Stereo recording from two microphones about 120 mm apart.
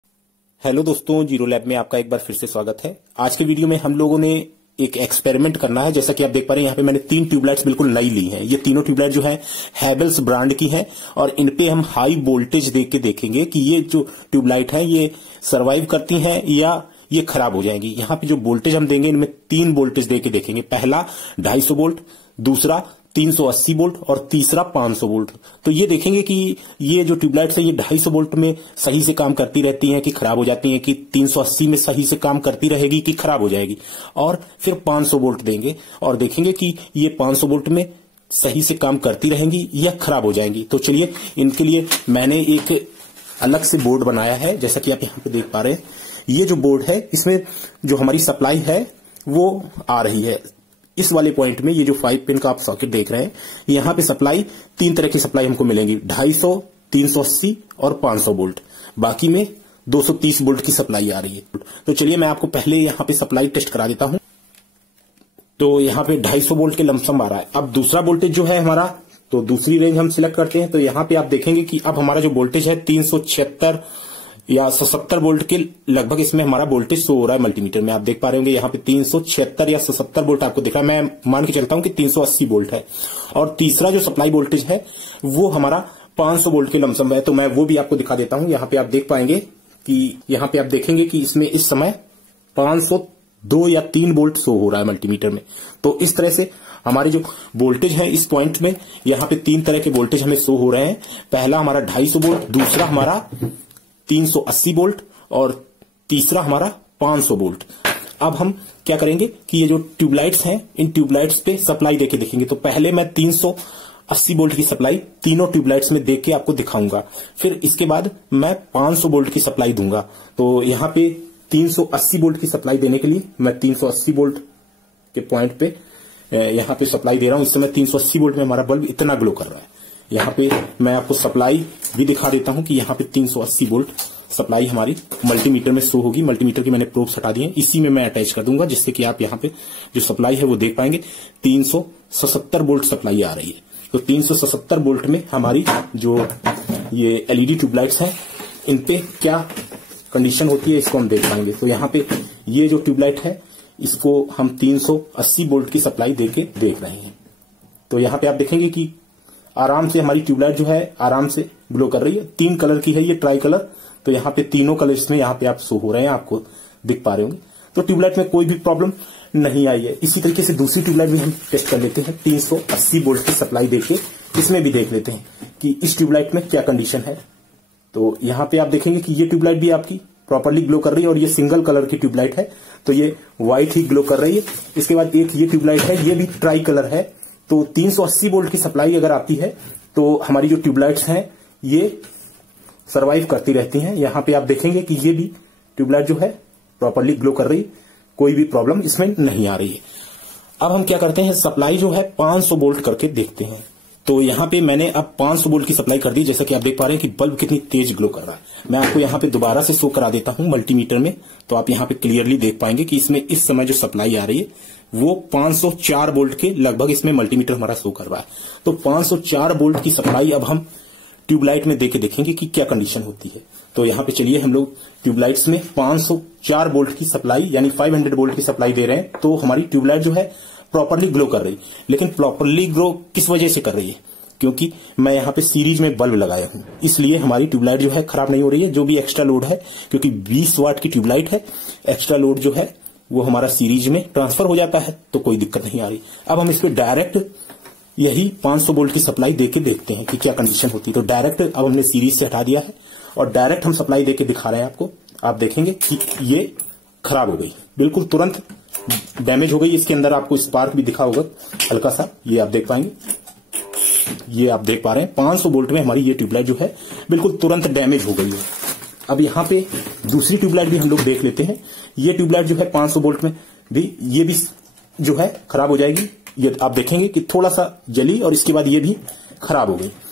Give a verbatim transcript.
Hello दोस्तों, zero lab में आपका एक बार फिर से स्वागत है। आज के वीडियो में हम लोगों ने एक एक्सपेरिमेंट करना है। जैसा कि आप देख पा रहे हैं, यहाँ पे मैंने तीन ट्यूबलाइट्स बिल्कुल नई ली हैं। ये तीनों ट्यूबलाइट जो है हैवेल्स ब्रांड की हैं और इन पे हम हाई वोल्टेज दे के देखेंगे कि ये जो ट्यूबलाइट है ये सर्वाइव करती हैं या ये खराब हो जाएंगी। यहाँ पे जो वोल्टेज हम देंगे, इनमें तीन वोल्टेज दे के देखेंगे। पहला ढाई सौ वोल्ट, दूसरा तीन सौ अस्सी वोल्ट और तीसरा पांच सौ वोल्ट। तो ये देखेंगे कि ये जो ट्यूबलाइट्स है ये ढाई सौ वोल्ट में सही से काम करती रहती हैं कि खराब हो जाती हैं, कि तीन सौ अस्सी में सही से काम करती रहेगी कि खराब हो जाएगी। और फिर पांच सौ वोल्ट देंगे और देखेंगे कि ये पांच सौ वोल्ट में सही से काम करती रहेंगी या खराब हो जाएंगी। तो चलिए, इनके लिए मैंने एक अलग से बोर्ड बनाया है। जैसा कि आप यहाँ पे देख पा रहे हैं, ये जो बोर्ड है इसमें जो हमारी सप्लाई है वो आ रही है इस वाले पॉइंट में। ये जो फाइव पिन का आप सॉकेट देख रहे हैं, यहां पे सप्लाई तीन तरह की सप्लाई हमको मिलेंगी, ढाई सौ, तीन सौ अस्सी और पांच सौ वोल्ट। बाकी में दो सौ तीस वोल्ट की सप्लाई आ रही है। तो चलिए मैं आपको पहले यहां पे सप्लाई टेस्ट करा देता हूं। तो यहां पे ढाई सौ वोल्ट के लमसम आ रहा है। अब दूसरा वोल्टेज जो है हमारा, तो दूसरी रेंज हम सिलेक्ट करते हैं। तो यहां पे आप देखेंगे कि अब हमारा जो वोल्टेज है तीन सौ छिहत्तर या सौ सत्तर वोल्ट के लगभग इसमें हमारा वोल्टेज शो हो रहा है मल्टीमीटर में। आप देख पा रहे होंगे यहाँ पे तीन सौ छिहत्तर या सौ सत्तर वोल्ट आपको दिख रहा है। मैं मान के चलता हूं कि तीन सौ अस्सी वोल्ट है। और तीसरा जो सप्लाई वोल्टेज है वो हमारा पांच सौ वोल्ट के लमसम है। तो मैं वो भी आपको दिखा देता हूं। यहाँ पे आप देख पाएंगे कि यहाँ पे आप देखेंगे कि इसमें इस समय पांच सौ दो या तीन वोल्ट शो हो रहा है मल्टीमीटर में। तो इस तरह से हमारे जो वोल्टेज है इस पॉइंट में, यहाँ पे तीन तरह के वोल्टेज हमें शो हो रहे हैं। पहला हमारा ढाई सौ वोल्ट, दूसरा हमारा तीन सौ अस्सी वोल्ट और तीसरा हमारा पांच सौ वोल्ट। अब हम क्या करेंगे कि ये जो ट्यूबलाइट्स हैं, इन ट्यूबलाइट्स पे सप्लाई देके देखेंगे। तो पहले मैं तीन सौ अस्सी वोल्ट की सप्लाई तीनों ट्यूबलाइट्स में देके आपको दिखाऊंगा, फिर इसके बाद मैं पांच सौ वोल्ट की सप्लाई दूंगा। तो यहां पे तीन सौ अस्सी वोल्ट की सप्लाई देने के लिए मैं तीन सौ अस्सी वोल्ट के पॉइंट पे यहां पे सप्लाई दे रहा हूं। इस समय तीन सौ अस्सी वोल्ट में हमारा बल्ब इतना ग्लो कर रहा है। यहाँ पे मैं आपको सप्लाई भी दिखा देता हूं कि यहाँ पे तीन सौ अस्सी वोल्ट सप्लाई हमारी मल्टीमीटर में शो होगी। मल्टीमीटर की मैंने प्रोब्स हटा दी है, इसी में मैं अटैच कर दूंगा, जिससे कि आप यहाँ पे जो सप्लाई है वो देख पाएंगे। तीन सौ सत्तर वोल्ट सप्लाई आ रही है। तो तीन सौ सत्तर वोल्ट में हमारी जो ये एलईडी ट्यूबलाइट्स हैं, इन पे क्या कंडीशन होती है इसको हम देख पाएंगे। तो यहाँ पे ये जो ट्यूबलाइट है इसको हम तीन सौ अस्सी वोल्ट की सप्लाई देके देख रहे हैं। तो यहाँ पे आप देखेंगे कि आराम से हमारी ट्यूबलाइट जो है आराम से ग्लो कर रही है। तीन कलर की है ये, ट्राई कलर। तो यहाँ पे तीनों कलर इसमें यहाँ पे आप शो हो रहे हैं, आपको दिख पा रहे होंगे। तो ट्यूबलाइट में कोई भी प्रॉब्लम नहीं आई है। इसी तरीके से दूसरी ट्यूबलाइट भी हम टेस्ट कर लेते हैं। तीन सौ अस्सी वोल्ट की सप्लाई देके इसमें भी देख लेते हैं कि इस ट्यूबलाइट में क्या कंडीशन है। तो यहाँ पे आप देखेंगे कि ये ट्यूबलाइट भी आपकी प्रॉपरली ग्लो कर रही है और ये सिंगल कलर की ट्यूबलाइट है, तो ये व्हाइट ही ग्लो कर रही है। इसके बाद एक ये ट्यूबलाइट है, ये भी ट्राई कलर है। तो तीन सौ अस्सी वोल्ट की सप्लाई अगर आती है तो हमारी जो ट्यूबलाइट्स हैं ये सरवाइव करती रहती हैं। यहां पे आप देखेंगे कि ये भी ट्यूबलाइट जो है प्रॉपरली ग्लो कर रही है, कोई भी प्रॉब्लम इसमें नहीं आ रही है। अब हम क्या करते हैं, सप्लाई जो है पांच सौ वोल्ट करके देखते हैं। तो यहां पे मैंने अब पांच सौ वोल्ट की सप्लाई कर दी। जैसा कि आप देख पा रहे हैं कि बल्ब कितनी तेज ग्लो कर रहा है। मैं आपको यहां पे दोबारा से शो करा देता हूं मल्टीमीटर में, तो आप यहां पे क्लियरली देख पाएंगे कि इसमें इस समय जो सप्लाई आ रही है वो पांच सौ चार वोल्ट के लगभग इसमें मल्टीमीटर हमारा शो कर रहा है। तो पांच सौ चार वोल्ट की सप्लाई अब हम ट्यूबलाइट में देके देखेंगे कि क्या कंडीशन होती है। तो यहां पे चलिए हम लोग ट्यूबलाइट्स में पांच सौ चार वोल्ट की सप्लाई यानी पाँच सौ वोल्ट की सप्लाई दे रहे हैं। तो हमारी ट्यूबलाइट जो है प्रॉपरली ग्लो कर रही है। लेकिन प्रॉपरली ग्लो किस वजह से कर रही है, क्योंकि मैं यहाँ पे सीरीज में बल्ब लगाया हूं, इसलिए हमारी ट्यूबलाइट जो है खराब नहीं हो रही है। जो भी एक्स्ट्रा लोड है, क्योंकि बीस वाट की ट्यूबलाइट है, एक्स्ट्रा लोड जो है वो हमारा सीरीज में ट्रांसफर हो जाता है, तो कोई दिक्कत नहीं आ रही। अब हम इस पे डायरेक्ट यही पांच सौ वोल्ट की सप्लाई देके देखते हैं कि क्या कंडीशन होती है। तो डायरेक्ट अब हमने सीरीज से हटा दिया है और डायरेक्ट हम सप्लाई देके दिखा रहे हैं आपको। आप देखेंगे कि ये खराब हो गई, बिल्कुल तुरंत डैमेज हो गई। इसके अंदर आपको स्पार्क भी दिखा होगा हल्का सा, ये आप देख पाएंगे। ये आप देख पा रहे हैं पांच सौ वोल्ट में हमारी ये ट्यूबलाइट जो है बिल्कुल तुरंत डैमेज हो गई है। अब यहाँ पे दूसरी ट्यूबलाइट भी हम लोग देख लेते हैं। ये ट्यूबलाइट जो है पांच सौ वोल्ट में भी, ये भी जो है खराब हो जाएगी। ये आप देखेंगे कि थोड़ा सा जली और इसके बाद ये भी खराब हो गई।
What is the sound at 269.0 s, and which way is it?
Speech, 35° left (ahead or behind).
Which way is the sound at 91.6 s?
40° left (ahead or behind).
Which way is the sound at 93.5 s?
35° left (ahead or behind).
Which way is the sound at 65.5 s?
50° left (ahead or behind).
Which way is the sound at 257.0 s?
45° left (ahead or behind).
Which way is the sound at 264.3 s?
40° left (ahead or behind).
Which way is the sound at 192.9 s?
25° left (ahead or behind).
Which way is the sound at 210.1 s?
45° left (ahead or behind).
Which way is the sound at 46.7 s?
35° left (ahead or behind).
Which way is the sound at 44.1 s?
45° left (ahead or behind).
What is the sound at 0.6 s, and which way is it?
Speech, 45° left (ahead or behind).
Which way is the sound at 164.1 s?
40° left (ahead or behind).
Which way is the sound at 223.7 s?
45° left (ahead or behind).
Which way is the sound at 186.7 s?
30° left (ahead or behind).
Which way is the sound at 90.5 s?
35° left (ahead or behind).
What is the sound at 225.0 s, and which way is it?
Speech, 40° left (ahead or behind).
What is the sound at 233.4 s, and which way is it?
A man's voice, 50° left (ahead or behind).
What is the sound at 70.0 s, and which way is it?
Speech, 35° left (ahead or behind).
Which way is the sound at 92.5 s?
25° left (ahead or behind).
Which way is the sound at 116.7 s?
50° left (ahead or behind).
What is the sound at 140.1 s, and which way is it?
Speech, 50° left (ahead or behind).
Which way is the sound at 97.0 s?
35° left (ahead or behind).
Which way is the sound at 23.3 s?
40° left (ahead or behind).